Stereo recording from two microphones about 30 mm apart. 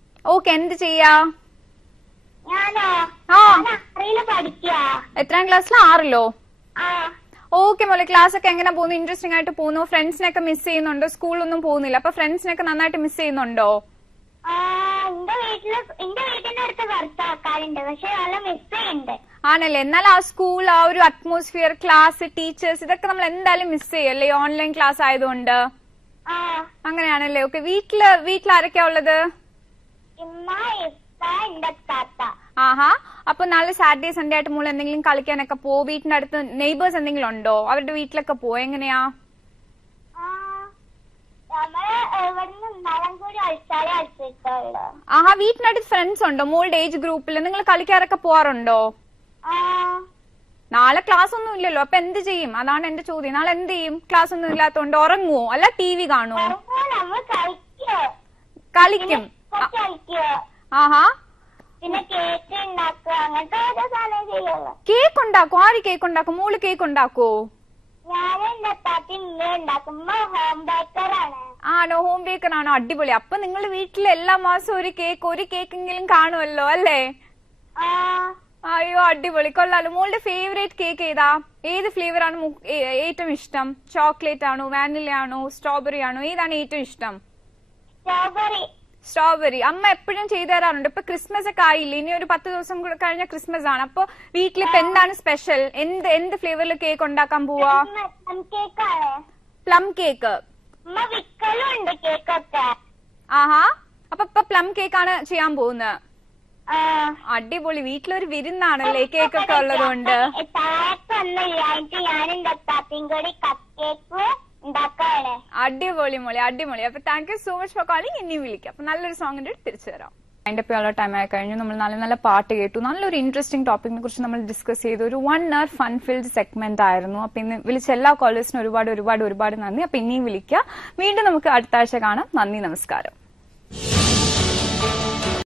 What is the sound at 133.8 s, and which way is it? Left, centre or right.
Music, centre.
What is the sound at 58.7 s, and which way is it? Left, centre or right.
Speech, left.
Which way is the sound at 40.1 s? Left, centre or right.
Left.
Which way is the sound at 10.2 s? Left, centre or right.
Left.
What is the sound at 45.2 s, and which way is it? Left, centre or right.
Child singing, left.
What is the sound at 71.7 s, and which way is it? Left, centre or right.
A woman's voice, left.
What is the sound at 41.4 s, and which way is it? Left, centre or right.
A woman's voice, left.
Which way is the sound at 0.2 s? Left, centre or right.
Left.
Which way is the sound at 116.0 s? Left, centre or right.
Left.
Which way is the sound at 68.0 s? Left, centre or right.
Left.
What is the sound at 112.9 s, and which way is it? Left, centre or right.
Speech, left.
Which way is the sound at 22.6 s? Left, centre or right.
Left.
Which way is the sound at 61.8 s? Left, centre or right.
Left.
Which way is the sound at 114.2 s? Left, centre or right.
Left.